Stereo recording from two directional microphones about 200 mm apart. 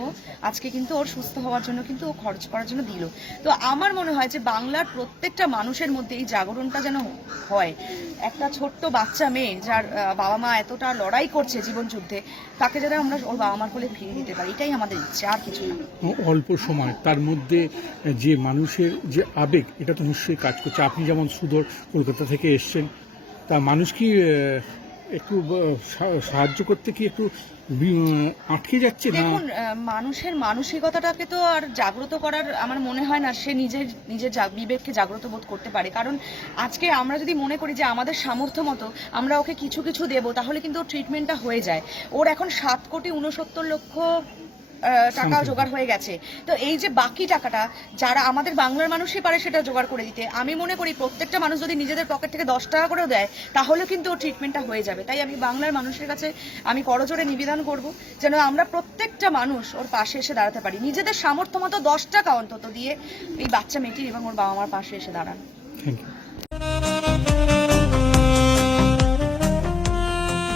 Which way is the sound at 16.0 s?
45° left (ahead or behind).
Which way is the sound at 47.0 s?
Centre (ahead or behind).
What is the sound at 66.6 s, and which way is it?
Music, centre (ahead or behind).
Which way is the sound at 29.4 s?
Centre (ahead or behind).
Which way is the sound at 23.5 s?
45° left (ahead or behind).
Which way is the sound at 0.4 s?
Centre (ahead or behind).